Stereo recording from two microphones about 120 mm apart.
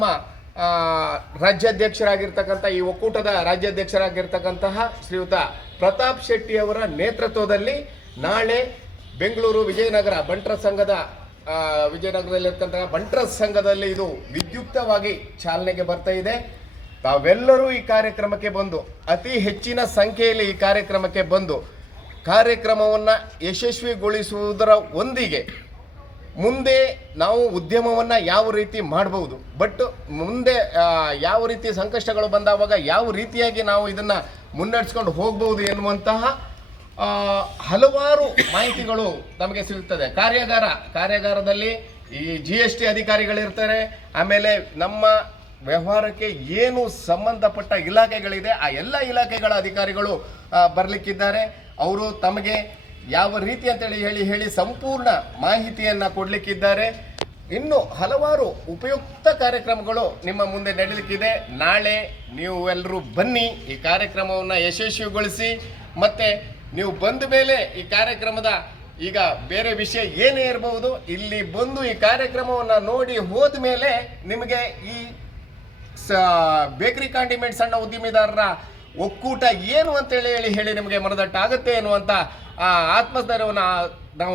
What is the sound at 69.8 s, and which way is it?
A man's voice, 25° left (ahead or behind).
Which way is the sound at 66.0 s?
10° left (ahead or behind).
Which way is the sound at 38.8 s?
45° right (ahead or behind).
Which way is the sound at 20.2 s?
10° left (ahead or behind).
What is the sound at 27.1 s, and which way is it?
A man's voice, 5° left (ahead or behind).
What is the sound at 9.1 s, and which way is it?
A man's voice, 10° left (ahead or behind).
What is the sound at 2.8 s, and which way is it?
A man's voice, 15° left (ahead or behind).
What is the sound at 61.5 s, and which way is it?
A man's voice, 15° right (ahead or behind).